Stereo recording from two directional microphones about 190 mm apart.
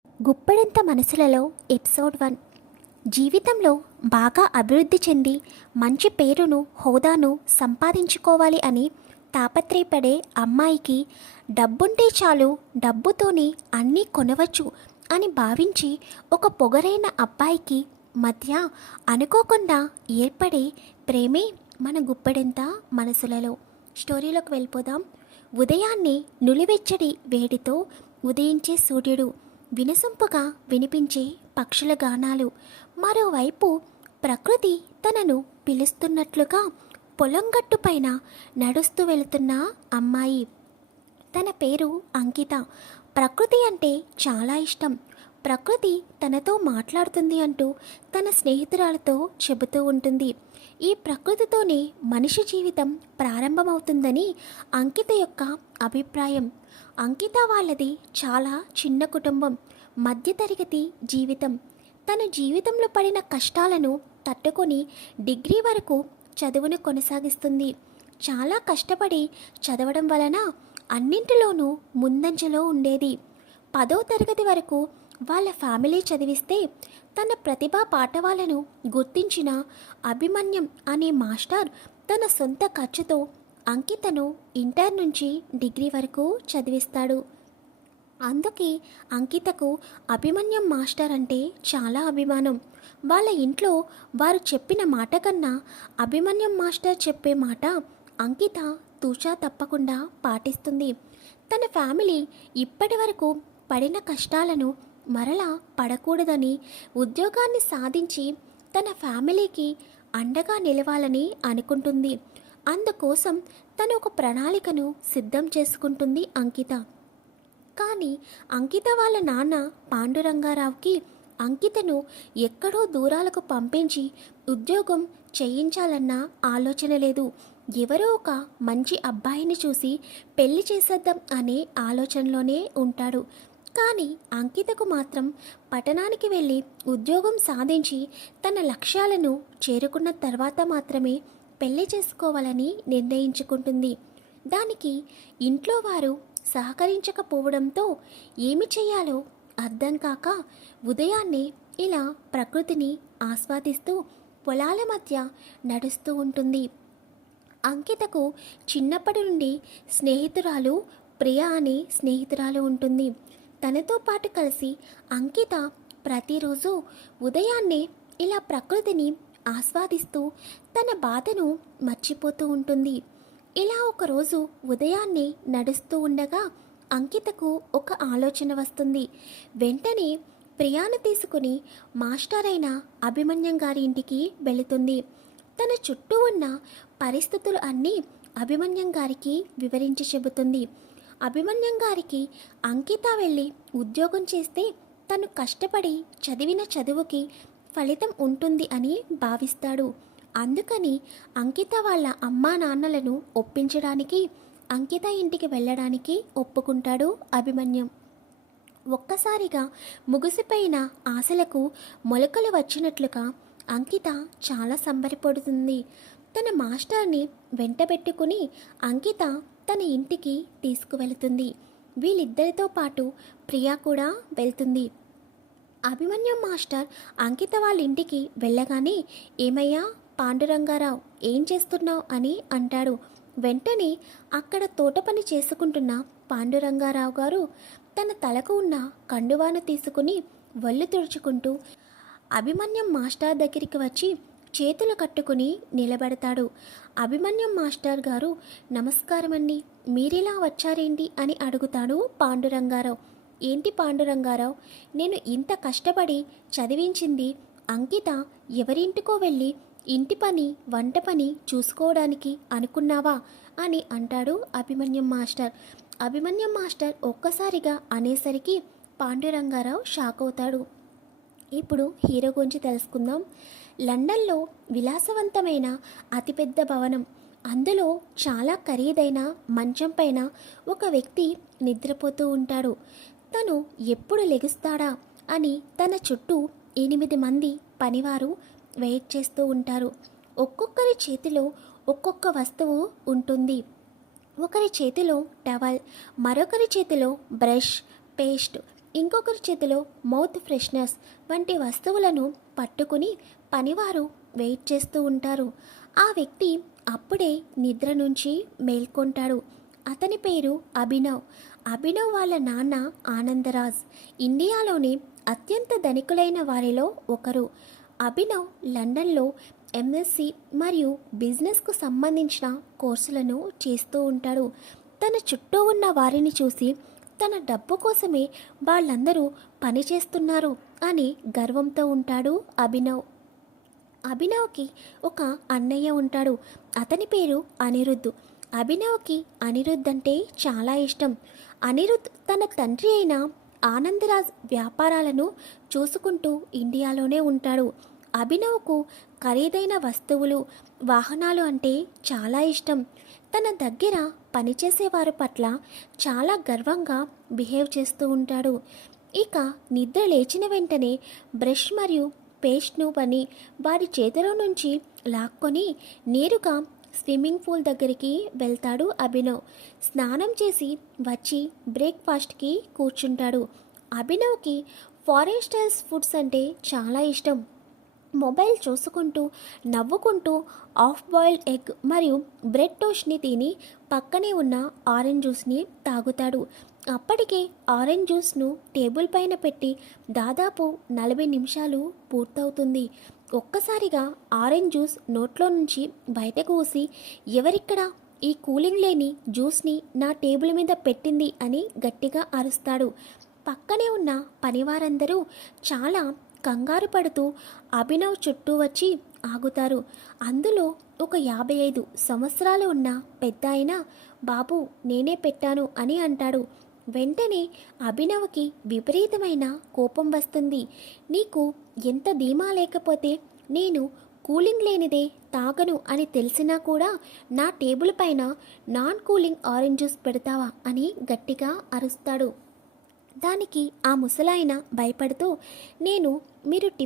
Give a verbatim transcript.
గుప్పెడంత మనసులలో episode one. జీవితంలో బాగా అభివృద్ధి చెంది మంచి పేరును హోదాను సంపాదించుకోవాలి అని తాపత్రయపడే అమ్మాయికి డబ్బుంటే చాలు, డబ్బుతోనే అన్నీ కొనవచ్చు అని భావించి ఒక పొగరైన అబ్బాయికి మధ్య అనుకోకుండా ఏర్పడే ప్రేమే మన గుప్పెడంత మనసులలో. స్టోరీలోకి వెళ్ళిపోదాం. ఉదయాన్నే నులివెచ్చడి వేడితో ఉదయించే సూర్యుడు, వినసొంపుగా వినిపించే పక్షుల గానాలు, మరోవైపు ప్రకృతి తనను పిలుస్తున్నట్లుగా పొలంగట్టుపైన నడుస్తూ వెళుతున్న అమ్మాయి. తన పేరు అంకిత. ప్రకృతి అంటే చాలా ఇష్టం. ప్రకృతి తనతో మాట్లాడుతుంది అంటూ తన స్నేహితురాలతో చెబుతూ ఉంటుంది. ఈ ప్రకృతితోనే మనిషి జీవితం ప్రారంభమవుతుందని అంకిత యొక్క అభిప్రాయం. అంకిత వాళ్ళది చాలా చిన్న కుటుంబం, మధ్యతరగతి జీవితం. తన జీవితంలో పడిన కష్టాలను తట్టుకొని డిగ్రీ వరకు చదువును కొనసాగిస్తుంది. చాలా కష్టపడి చదవడం వలన అన్నింటిలోనూ ముందంజలో ఉండేది. పదో తరగతి వరకు వాళ్ళ ఫ్యామిలీ చదివిస్తే తన ప్రతిభా పాఠవాలను గుర్తించిన అభిమన్యం అనే మాస్టర్ తన సొంత ఖర్చుతో అంకితను ఇంటర్ నుంచి డిగ్రీ వరకు చదివిస్తాడు. అందుకే అంకితకు అభిమన్యం మాస్టర్ అంటే చాలా అభిమానం. వాళ్ళ ఇంట్లో వారు చెప్పిన మాట కన్నా అభిమన్యం మాస్టర్ చెప్పే మాట అంకిత తూచా తప్పకుండా పాటిస్తుంది. తన ఫ్యామిలీ ఇప్పటి వరకు పడిన కష్టాలను మరలా పడకూడదని, ఉద్యోగాన్ని సాధించి తన ఫ్యామిలీకి అండగా నిలవాలని అనుకుంటుంది. అందుకోసం తను ఒక ప్రణాళికను సిద్ధం చేసుకుంటుంది అంకిత. కానీ అంకిత వాళ్ళ నాన్న పాండురంగారావుకి అంకితను ఎక్కడో దూరాలకు పంపించి ఉద్యోగం చేయించాలన్న ఆలోచన లేదు. ఎవరో ఒక మంచి అబ్బాయిని చూసి పెళ్లి చేసేద్దాం అనే ఆలోచనలోనే ఉంటాడు. కానీ అంకితకు మాత్రం పట్టణానికి వెళ్ళి ఉద్యోగం సాధించి తన లక్ష్యాలను చేరుకున్న తర్వాత మాత్రమే పెళ్లి చేసుకోవాలని నిర్ణయించుకుంటుంది. దానికి ఇంట్లో వారు సహకరించకపోవడంతో ఏమి చేయాలో అర్థం కాక ఉదయాన్నే ఇలా ప్రకృతిని ఆస్వాదిస్తూ పొలాల మధ్య నడుస్తూ ఉంటుంది. అంకితకు చిన్నప్పటి నుండి స్నేహితురాలు ప్రియ అనే స్నేహితురాలు ఉంటుంది. తనతో పాటు కలిసి అంకిత ప్రతిరోజు ఉదయాన్నే ఇలా ప్రకృతిని ఆస్వాదిస్తూ తన బాధను మర్చిపోతూ ఉంటుంది. ఇలా ఒకరోజు ఉదయాన్నే నడుస్తూ ఉండగా అంకితకు ఒక ఆలోచన వస్తుంది. వెంటనే ప్రియాను తీసుకుని మాస్టర్ అయిన అభిమన్యం గారి ఇంటికి వెళుతుంది. తన చుట్టూ ఉన్న పరిస్థితులు అన్నీ అభిమన్యం గారికి వివరించి చెబుతుంది. అభిమన్యం గారికి అంకిత వెళ్ళి ఉద్యోగం చేస్తే తను కష్టపడి చదివిన చదువుకి ఫలితం ఉంటుంది అని భావిస్తాడు. అందుకని అంకిత వాళ్ళ అమ్మా నాన్నలను ఒప్పించడానికి అంకిత ఇంటికి వెళ్ళడానికి ఒప్పుకుంటాడు అభిమన్యం. ఒక్కసారిగా ముగిసిపోయిన ఆశలకు మొలకలు వచ్చినట్లుగా అంకిత చాలా సంబరపడుతుంది. తన మాస్టర్ని వెంటబెట్టుకుని అంకిత తన ఇంటికి తీసుకువెళుతుంది. వీళ్ళిద్దరితో పాటు ప్రియా కూడా వెళ్తుంది. అభిమన్యం మాస్టర్ అంకిత వాళ్ళ ఇంటికి వెళ్ళగానే, ఏమయ్యా పాండురంగారావు, ఏం చేస్తున్నావు అని అంటాడు. వెంటనే అక్కడ తోట పని చేసుకుంటున్న పాండురంగారావు గారు తన తలకు ఉన్న కండువాను తీసుకుని ఒళ్ళు తుడుచుకుంటూ అభిమన్యం మాస్టర్ దగ్గరికి వచ్చి చేతులు కట్టుకుని నిలబడతాడు. అభిమన్యం మాస్టర్ గారు, నమస్కారమండి, మీరిలా వచ్చారేంటి అని అడుగుతాడు పాండురంగారావు. ఏంటి పాండురంగారావు, నేను ఇంత కష్టపడి చదివించింది అంకిత ఎవరింటికో వెళ్ళి ఇంటి పని వంట పని చూసుకోవడానికి అనుకున్నావా అని అంటాడు అభిమన్యం మాస్టర్. అభిమన్యం మాస్టర్ ఒక్కసారిగా అనేసరికి పాండురంగారావు షాక్ అవుతాడు. ఇప్పుడు హీరో గురించి తెలుసుకుందాం. లండన్లో విలాసవంతమైన అతిపెద్ద భవనం, అందులో చాలా ఖరీదైన మంచం పైన ఒక వ్యక్తి నిద్రపోతూ ఉంటాడు. తను ఎప్పుడు లెగుస్తాడా అని తన చుట్టూ ఎనిమిది మంది పనివారు వెయిట్ చేస్తూ ఉంటారు. ఒక్కొక్కరి చేతిలో ఒక్కొక్క వస్తువు ఉంటుంది. ఒకరి చేతిలో టవల్, మరొకరి చేతిలో బ్రష్, పేస్ట్, ఇంకొకరి చేతిలో మౌత్ ఫ్రెషనర్స్ వంటి వస్తువులను పట్టుకుని పనివారు వెయిట్ చేస్తూ ఉంటారు. ఆ వ్యక్తి అప్పుడే నిద్ర నుంచి మేల్కొంటాడు. అతని పేరు అభినవ్. అభినవ్ వాళ్ళ నాన్న ఆనందరాజ్ ఇండియాలోని అత్యంత ధనికులైన వారిలో ఒకరు. అభినవ్ లండన్లో ఎంఎస్సి మరియు బిజినెస్కు సంబంధించిన కోర్సులను చేస్తూ ఉంటాడు. తన చుట్టూ ఉన్న వారిని చూసి తన డబ్బు కోసమే వాళ్ళందరూ పనిచేస్తున్నారు అని గర్వంతో ఉంటాడు అభినవ్. అభినవ్కి ఒక అన్నయ్య ఉంటాడు. అతని పేరు అనిరుద్ధ్. అభినవ్కి అనిరుద్ధ్ అంటే చాలా ఇష్టం. అనిరుద్ధ్ తన తండ్రి అయిన ఆనందరాజ్ వ్యాపారాలను చూసుకుంటూ ఇండియాలోనే ఉంటాడు. అభినవ్కు ఖరీదైన వస్తువులు, వాహనాలు అంటే చాలా ఇష్టం. తన దగ్గర పనిచేసేవారి పట్ల చాలా గర్వంగా బిహేవ్ చేస్తూ ఉంటాడు. ఇక నిద్ర లేచిన వెంటనే బ్రష్ మరియు పేస్ట్ను పని వారి చేతిలో నుంచి లాక్కొని నేరుగా స్విమ్మింగ్ పూల్ దగ్గరికి వెళ్తాడు అభినవ్. స్నానం చేసి వచ్చి బ్రేక్ఫాస్ట్కి కూర్చుంటాడు. అభినవ్కి ఫారెన్ స్టైల్స్ ఫుడ్స్ అంటే చాలా ఇష్టం. మొబైల్ చూసుకుంటూ నవ్వుకుంటూ హాఫ్ బాయిల్డ్ ఎగ్ మరియు బ్రెడ్ టోస్ట్ని తిని పక్కనే ఉన్న ఆరెంజ్ జ్యూస్ని తాగుతాడు. అప్పటికే ఆరెంజ్ జ్యూస్ను టేబుల్ పైన పెట్టి దాదాపు నలభై నిమిషాలు పూర్తవుతుంది. ఒక్కసారిగా ఆరెంజ్ జ్యూస్ నోట్లో నుంచి బయటకు ఊసి, ఎవరిక్కడ ఈ కూలింగ్ లేని జ్యూస్ని నా టేబుల్ మీద పెట్టింది అని గట్టిగా అరుస్తాడు. పక్కనే ఉన్న పనివారందరూ చాలా కంగారు పడుతూ అభినవ్ చుట్టూ వచ్చి ఆగుతారు. అందులో ఒక యాభై ఐదు సంవత్సరాలు ఉన్న పెద్ద ఆయన, బాబు నేనే పెట్టాను అని అంటాడు. వెంటనే అభినవ్కి విపరీతమైన కోపం వస్తుంది. నీకు ఎంత ధీమా లేకపోతే నేను కూలింగ్ లేనిదే తాగను అని తెలిసినా కూడా నా టేబుల్ పైన నాన్ కూలింగ్ ఆరెంజ్ జ్యూస్ పెడతావా అని గట్టిగా అరుస్తాడు. దానికి ఆ ముసలాయన భయపడుతూ, నేను మీరు టిఫిన్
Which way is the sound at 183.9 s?
45° right (ahead or behind).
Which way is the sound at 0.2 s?
50° right (ahead or behind).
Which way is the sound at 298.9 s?
40° right (ahead or behind).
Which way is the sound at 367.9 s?
40° right (ahead or behind).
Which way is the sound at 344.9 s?
45° right (ahead or behind).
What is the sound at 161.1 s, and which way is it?
A woman's voice, 45° right (ahead or behind).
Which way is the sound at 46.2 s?
50° right (ahead or behind).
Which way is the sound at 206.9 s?
45° right (ahead or behind).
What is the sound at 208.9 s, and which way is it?
Speech, 45° right (ahead or behind).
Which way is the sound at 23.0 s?
50° right (ahead or behind).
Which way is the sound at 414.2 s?
45° right (ahead or behind).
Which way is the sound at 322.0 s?
45° right (ahead or behind).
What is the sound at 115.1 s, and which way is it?
A woman's voice, 45° right (ahead or behind).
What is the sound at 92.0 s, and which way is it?
A woman's voice, 50° right (ahead or behind).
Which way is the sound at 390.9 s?
45° right (ahead or behind).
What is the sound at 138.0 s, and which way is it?
A woman's voice, 45° right (ahead or behind).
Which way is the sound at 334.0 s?
45° right (ahead or behind).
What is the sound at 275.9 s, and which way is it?
A woman's voice, 40° right (ahead or behind).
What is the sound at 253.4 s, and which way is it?
A woman's voice, 45° right (ahead or behind).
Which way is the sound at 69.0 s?
50° right (ahead or behind).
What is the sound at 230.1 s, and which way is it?
A woman's voice, 45° right (ahead or behind).